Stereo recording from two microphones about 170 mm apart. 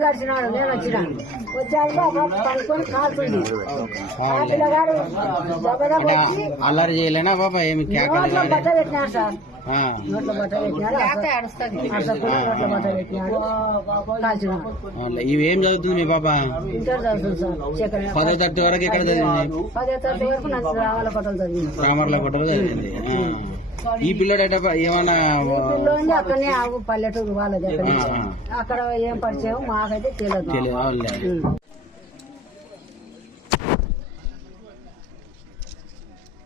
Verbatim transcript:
దర్శనాలు నేను వచ్చిన వచ్చాక పడుకొని కాల్చింది ఆ పిల్లగాడు దెబ్బదెబ్బ వచ్చి అల్లరి చేయలేనా బాబా ఏమి నోట్లో బట్ట పెట్టినాడు సార్ నోట్లో బట్ట పెట్టినాడు నోట్లో బట్ట పెట్టినాడు కాల్చిన ఇవేం చదువుతుంది మీ బాబా ఇంటర్ చదువుతుంది సార్ పదో తరగతి వరకు ఎక్కడ చదివింది పదో తరగతి వరకు నాకు రామర్లకోటలో చదివింది రామర్లకోటలో చదివింది ఈ పిల్లడు ఏమన్నా పిల్లోండి అక్కడనే ఆగు పల్లెటూరు వాళ్ళది అక్కడ ఏం పరిచయం మాకైతే తెలియదు.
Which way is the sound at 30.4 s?
45° left (ahead or behind).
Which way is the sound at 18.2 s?
45° left (ahead or behind).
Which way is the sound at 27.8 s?
45° left (ahead or behind).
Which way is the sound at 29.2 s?
10° left (ahead or behind).